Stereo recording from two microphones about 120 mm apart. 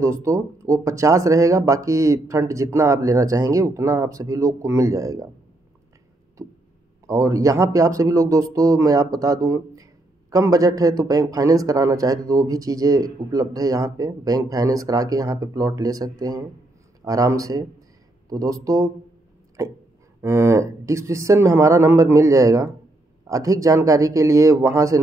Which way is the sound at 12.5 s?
30° right (ahead or behind).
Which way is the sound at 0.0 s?
25° right (ahead or behind).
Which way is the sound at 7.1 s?
25° right (ahead or behind).